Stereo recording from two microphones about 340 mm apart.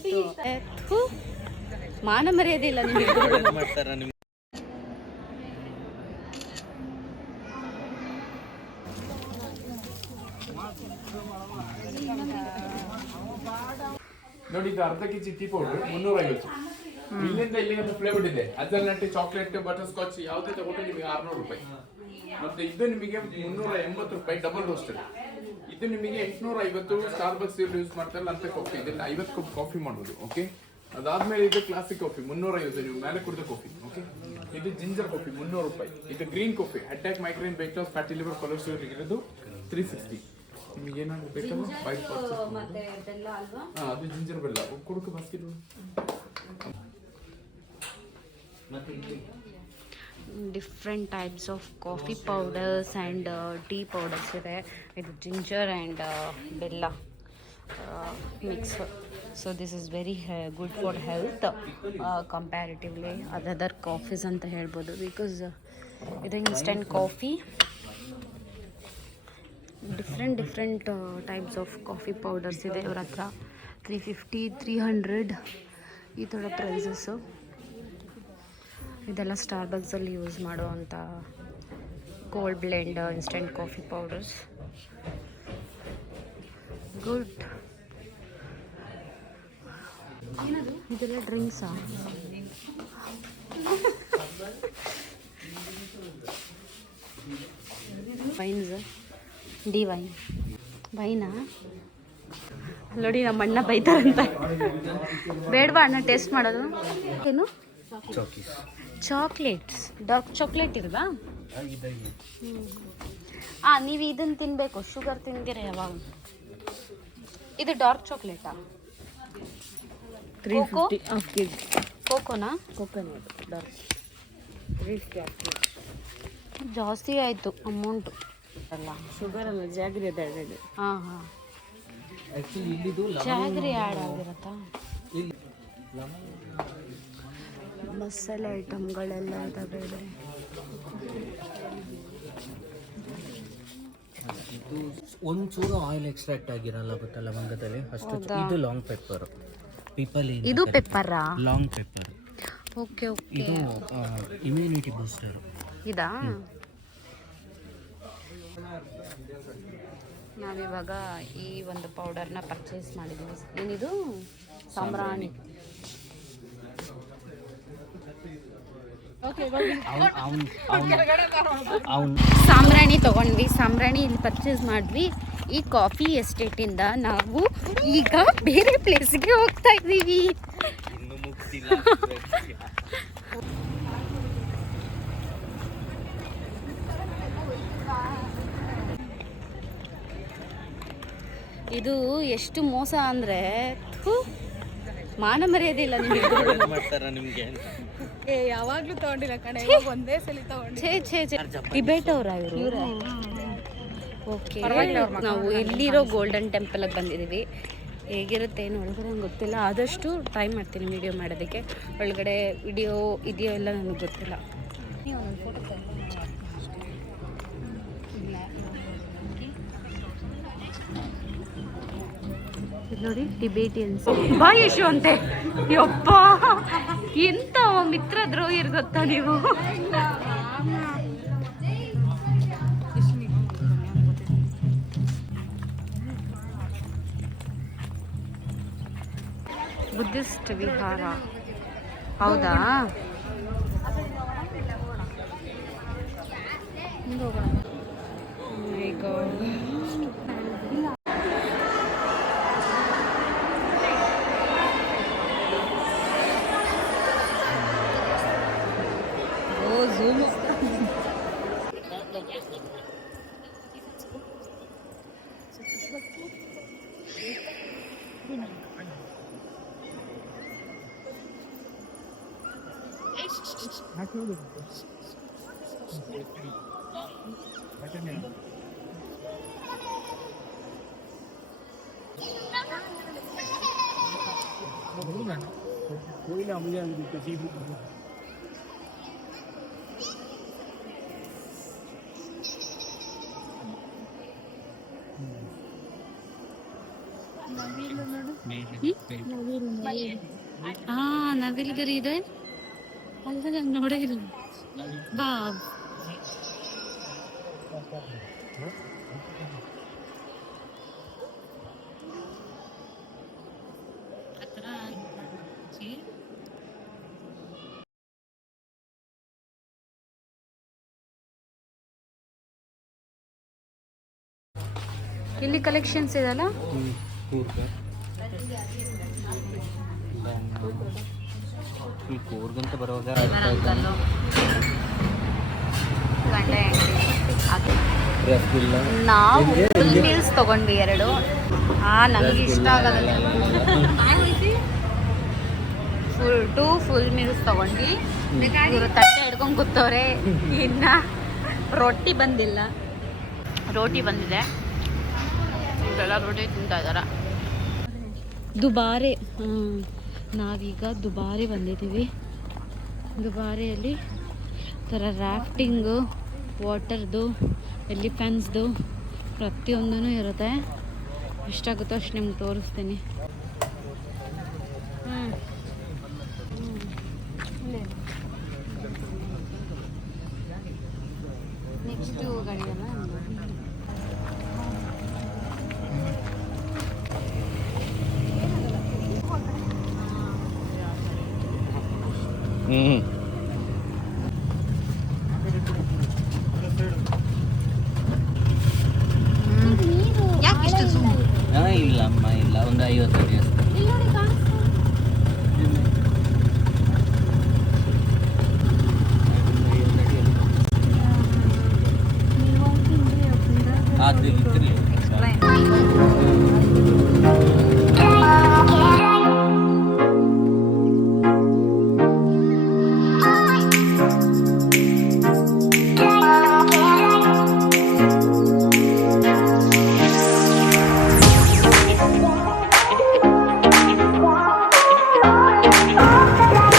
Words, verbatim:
ಮಾನ ಮರ್ಯಾದೆ ಇಲ್ಲ ನಿಮಗೆ. ನೋಡಿ ಇದು ಅರ್ಧ ಕೆಜಿ ಟೀ ಪೌಡರ್ ಮುನ್ನೂರ ಐವತ್ತು. ಇಲ್ಲಿಂದ ಇಲ್ಲಿಗೆ ಫ್ಲೇವರ್ ಇದೆ. ಅಜಲ್ನಟ್, ಚಾಕ್ಲೇಟ್, ಬಟರ್ ಸ್ಕಾಚ್ ಯಾವುದೇ ತಗೊಂಡ್ರೆ ನಿಮಗೆ ಆರ್ನೂರು ರೂಪಾಯಿ. ಮತ್ತೆ ಇದು ನಿಮಗೆ ಮುನ್ನೂರ ಎಂಬತ್ತು ರೂಪಾಯಿ ಡಬಲ್ ರೋಸ್ಟೆಡ್. ಇದು ನಿಮಗೆ ಎಂಟುನೂರ ಐವತ್ತು. ಸ್ಟಾರ್ಬಕ್ಸ್ ಯೂಸ್ ಮಾಡ್ತಾರಲ್ಲ ಅಂತ ಕಾಫಿ. ಇದರಲ್ಲಿ ಐವತ್ತು ಕಪ್ ಕಾಫಿ ಮಾಡ್ಬೋದು. ಓಕೆ, ಅದಾದ್ಮೇಲೆ ಇದು ಕ್ಲಾಸಿಕ್ ಕಾಫಿ ಮುನ್ನೂರ ಐವತ್ತು, ನೀವು ಮೇಲೆ ಕುಡಿದ ಕಾಫಿ. ಓಕೆ, ಇದು ಜಿಂಜರ್ ಕಾಫಿ ಮುನ್ನೂರು ರೂಪಾಯಿ. ಇದು green coffee attack migraine, weight loss, fatty liver, cholesterol ಇರೋದು ತ್ರೀ ಸಿಕ್ಸ್ಟಿ. ನಿಮಗೆ ಏನಾದ್ರು ಬೇಕಲ್ಲ ಫೈವ್ ಹಾಂ ಅದು ಜಿಂಜರ್ ಬೆಲ್ಲ ಕುಡುಕು basket. Different types of coffee powders and tea powders ಇದೆ. ಇದು ಜಿಂಜರ್ ಆ್ಯಂಡ್ ಬೆಲ್ಲ mix. So this is very good for health comparatively other coffees ಅಂತ ಹೇಳ್ಬೋದು. ಬಿಕಾಸ್ ಇದು instant coffee. Different different types of coffee powders ಇದೆ ಇವ್ರ ಹತ್ರ. Three fifty three hundred ಈ ಥರ ಪ್ರೈಸಸ್ಸು. ಇದೆಲ್ಲ ಸ್ಟಾರ್ಬಕ್ಸಲ್ಲಿ ಯೂಸ್ ಮಾಡುವಂಥ cold blend instant coffee powders. Good. ಇದೆಲ್ಲ ಡ್ರಿಂಕ್ಸಾ? Wines, D wine Venad? ನೋಡಿ ನಮ್ಮ ಅಣ್ಣ ಬೈತಾರಂತ. ಬೇಡವಾ ಅಣ್ಣ ಟೇಸ್ಟ್ ಮಾಡೋದು? ಏನು ಚಾಕ್ಲೇಟ್ಸ್? ಡಾರ್ಕ್ ಚಾಕ್ಲೇಟ್ ಇಲ್ವಾ? ಹಾಂ, ನೀವು ಇದನ್ನು ತಿನ್ನಬೇಕು. ಶುಗರ್ ತಿಂದಿರ ಯಾವಾಗ? ಇದು ಡಾರ್ಕ್ ಚಾಕ್ಲೇಟಾ? ಕೋಕೋ ಕೋಕೋನಾ? ಕೋಕೋನಟ್ ಡಾರ್ಕ್ ಜಾಸ್ತಿ ಆಯಿತು ಅಮೌಂಟು. ಅಲ್ಲ ಶುಗರ್ ಅಲ್ಲ, ಜಾಗ್ರಿ ಅದು ಆ್ಯಡ್. ಹಾಂ ಹಾಂ, ಜಾಗ್ರಿ ಆ್ಯಡ್ ಆಗಿರತ್ತಾ? ಮಸಾಲೆ ಐಟಮ್ಗಳೆಲ್ಲ ಇದಾವೆ. ಒಂಚೂರು ಆಯಿಲ್ ಎಕ್ಸ್ಟ್ರಾಕ್ಟ್ ಆಗಿರಲ್ಲ ಗೊತ್ತಾ ಲವಂಗದಲ್ಲಿ ಅಷ್ಟು. ಇದು ಲಾಂಗ್ ಪೆಪ್ಪರ್, ಪೀಪಲ್. ಇದು ಪೆಪ್ಪರಾ? Long pepper. Okay okay. ಇದು ಇಮ್ಯುನಿಟಿ ಬೂಸ್ಟರ್. ಇದಾ? ನಾವಿವಾಗ ಈ ಒಂದು ಪೌಡರ್ನ ಪರ್ಚೇಸ್ ಮಾಡಿದ್ದೀವಿ. ಏನಿದು? ಸಾಂಬ್ರಾಣಿ. ಸಾಂಬ್ರಾಣಿ ತಗೊಂಡ್ವಿ. ಸಾಂಬ್ರಾಣಿ ಇಲ್ಲಿ ಪರ್ಚೇಸ್ ಮಾಡಿದ್ವಿ. ಈ ಕಾಫಿ ಎಸ್ಟೇಟಿಂದ ನಾವು ಈಗ ಬೇರೆ ಪ್ಲೇಸ್ಗೆ ಹೋಗ್ತಾ ಇದ್ದೀವಿ. ಇದು ಎಷ್ಟು ಮೋಸ ಅಂದರೆ ಮಾನ ಮರ್ಯಾದೆ ಇಲ್ಲ ನಿಮಗೆ. ಯಾವಾಗ್ಲೂ ತಗೊಂಡಿಲ್ಲ ಕಣೆ, ಒಂದೇ ಸಲ ತಗೊಂಡು. ಛೇ ಛೇ ಛೇ ಟಿಬೆಟ್ ಅವರ ಇವರು? ಓಕೆ, ನಾವು ಎಲ್ಲಿರೋ ಗೋಲ್ಡನ್ ಟೆಂಪಲ್ಗೆ ಬಂದಿದ್ದೀವಿ. ಹೇಗಿರುತ್ತೆ ಏನು ಒಳಗಡೆ ನಂಗೆ ಗೊತ್ತಿಲ್ಲ. ಆದಷ್ಟು ಟ್ರೈ ಮಾಡ್ತೀನಿ ವಿಡಿಯೋ ಮಾಡೋದಕ್ಕೆ. ಒಳಗಡೆ ವಿಡಿಯೋ ಇದೆಯೋ ಎಲ್ಲ ನನಗೆ ಗೊತ್ತಿಲ್ಲ. ಫೋಟೋ ನೋಡಿ ಟಿಬೇಟಿಯನ್ಸ್. ಬಾ ಯಶು ಅಂತೆ. ಯಪ್ಪ ಎಂತ ಮಿತ್ರ ದ್ರೋಹಿರ್ ಗೊತ್ತಾ ನೀವು. ಬುದ್ಧಿಸ್ಟ್ ವಿಹಾರ ಹೌದಾ. ಹಾ ನವಿಲ್ಗರಿ ಇದೆ ಅಲ್ಲ, ನಾನು ನೋಡೇ ಇಲ್ಲ. ಬಾ ಇಲ್ಲಿ ಕಲೆಕ್ಷನ್ಸ್ ಇದೆಲ್ಲ. ಈ ಕೂರ್ಗಂತ ಬರೋದ ನಾವು ಫುಲ್ ಮೀಲ್ಸ್ ತಗೊಂಡ್ವಿ ಎರಡು. ಹಾ ನನಗೆ ಇಷ್ಟ ಆಗಲ್ಲ. ಫುಲ್ ಟು ಫುಲ್ ಮೀಲ್ಸ್ ತಗೊಂಡ್ವಿ. ಇವರು ತಟ್ಟೆ ಹಿಡ್ಕೊಂಡು ಕೂತವ್ರೆ. ಇನ್ನ ರೊಟ್ಟಿ ಬಂದಿಲ್ಲ. ರೋಟಿ ಬಂದಿದೆ. ಇವರೆಲ್ಲ ರೋಟಿ ತಿಂತಾ ಇದಾರ. ದುಬಾರೆ. ಹ್ಮ್ ನಾವೀಗ ದುಬಾರೆ ಬಂದಿದ್ದೀವಿ. ದುಬಾರೆಯಲ್ಲಿ ಥರ ರಾಫ್ಟಿಂಗು, ವಾಟರ್ದು, ಎಲಿಫೆಂಟ್ಸ್ದು ಪ್ರತಿಯೊಂದೂ ಇರುತ್ತೆ. ಎಷ್ಟಾಗುತ್ತೋ ಅಷ್ಟು ನಿಮ್ಗೆ ತೋರಿಸ್ತೀನಿ. ಹ್ಞೂ ನೆಕ್ಸ್ಟು ಗಾಡಿಯಲ್ಲ. ಹ್ಞೂ ಇಲ್ಲ ಅಮ್ಮ ಇಲ್ಲ, ಒಂದು ಐವತ್ತು ಅಡಿ ಅಷ್ಟೇ. ಅದು ಇತ್ತು.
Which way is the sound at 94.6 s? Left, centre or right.
Centre.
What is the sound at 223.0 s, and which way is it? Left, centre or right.
Speech, centre.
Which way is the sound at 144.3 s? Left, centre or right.
Centre.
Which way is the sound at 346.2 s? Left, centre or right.
Centre.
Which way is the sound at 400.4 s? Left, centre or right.
Centre.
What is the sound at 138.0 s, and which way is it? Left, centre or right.
Speech, centre.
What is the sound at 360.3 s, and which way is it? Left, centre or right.
Speech, centre.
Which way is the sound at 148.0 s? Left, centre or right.
Centre.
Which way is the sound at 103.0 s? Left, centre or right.
Centre.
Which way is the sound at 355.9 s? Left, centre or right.
Centre.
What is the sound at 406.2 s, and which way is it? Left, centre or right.
Vehicle, centre.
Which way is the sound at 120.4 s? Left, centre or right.
Centre.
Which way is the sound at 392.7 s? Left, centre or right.
Left.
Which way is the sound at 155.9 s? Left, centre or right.
Centre.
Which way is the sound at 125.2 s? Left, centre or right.
Centre.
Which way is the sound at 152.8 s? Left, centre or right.
Centre.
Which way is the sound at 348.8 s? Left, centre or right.
Centre.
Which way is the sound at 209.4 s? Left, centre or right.
Centre.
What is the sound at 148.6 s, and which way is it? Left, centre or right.
Speech, centre.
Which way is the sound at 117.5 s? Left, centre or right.
Centre.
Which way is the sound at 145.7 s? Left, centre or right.
Centre.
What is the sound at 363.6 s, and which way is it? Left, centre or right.
Speech, centre.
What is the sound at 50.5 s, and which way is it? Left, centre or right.
A woman's voice, centre.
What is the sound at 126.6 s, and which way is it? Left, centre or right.
Speech, centre.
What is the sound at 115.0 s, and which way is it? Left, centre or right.
A woman's voice, centre.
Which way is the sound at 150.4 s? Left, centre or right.
Centre.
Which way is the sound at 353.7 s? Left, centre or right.
Centre.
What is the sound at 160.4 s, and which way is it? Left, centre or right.
Speech, centre.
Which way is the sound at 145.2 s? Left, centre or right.
Right.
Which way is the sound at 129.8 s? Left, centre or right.
Centre.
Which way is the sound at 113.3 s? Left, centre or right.
Centre.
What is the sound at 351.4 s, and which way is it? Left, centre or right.
Vehicle, centre.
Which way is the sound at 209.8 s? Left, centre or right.
Centre.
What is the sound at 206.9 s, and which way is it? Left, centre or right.
Speech, centre.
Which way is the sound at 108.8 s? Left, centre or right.
Centre.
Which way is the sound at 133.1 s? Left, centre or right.
Centre.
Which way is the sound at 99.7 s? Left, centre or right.
Centre.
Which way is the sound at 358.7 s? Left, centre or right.
Centre.